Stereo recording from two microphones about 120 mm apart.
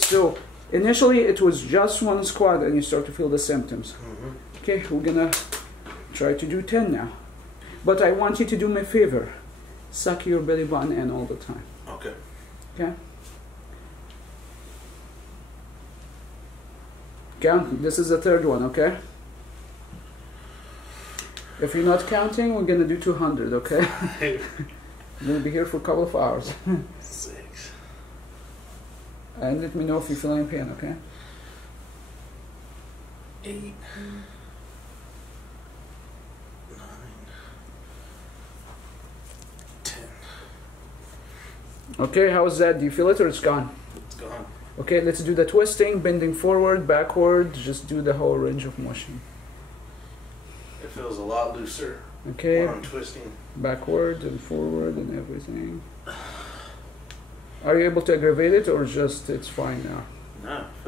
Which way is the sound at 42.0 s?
45° left (ahead or behind).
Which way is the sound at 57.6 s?
40° left (ahead or behind).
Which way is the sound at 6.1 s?
40° left (ahead or behind).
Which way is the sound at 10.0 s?
40° left (ahead or behind).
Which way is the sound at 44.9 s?
35° left (ahead or behind).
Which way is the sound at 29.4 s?
40° left (ahead or behind).